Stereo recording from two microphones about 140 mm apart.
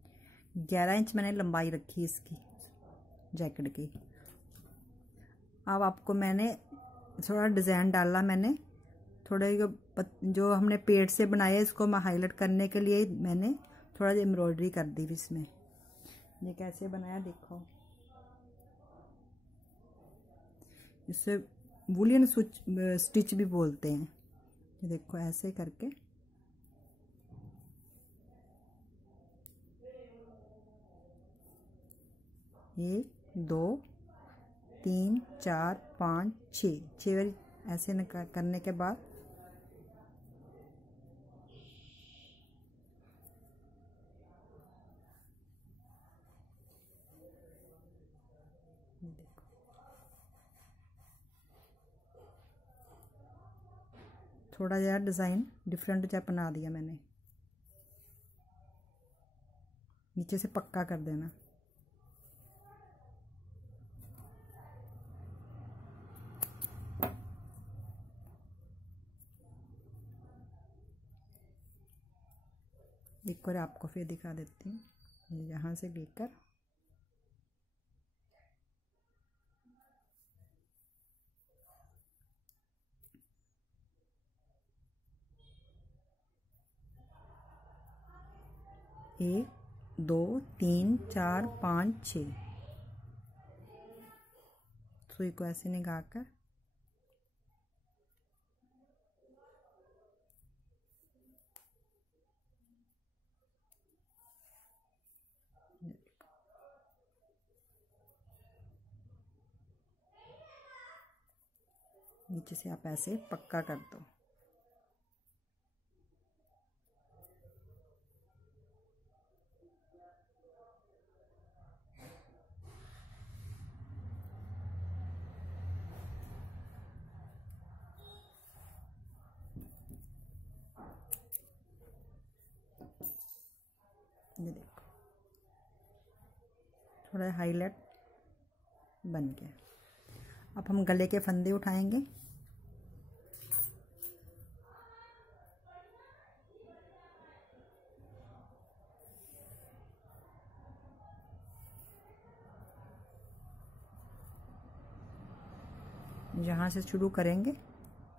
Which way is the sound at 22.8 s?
20° left (ahead or behind).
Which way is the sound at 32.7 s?
20° left (ahead or behind).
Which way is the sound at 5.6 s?
20° left (ahead or behind).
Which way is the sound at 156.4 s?
15° left (ahead or behind).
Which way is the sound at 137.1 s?
15° left (ahead or behind).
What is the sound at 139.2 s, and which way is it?
A woman's voice, 20° left (ahead or behind).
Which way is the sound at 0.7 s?
15° left (ahead or behind).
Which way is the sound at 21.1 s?
25° left (ahead or behind).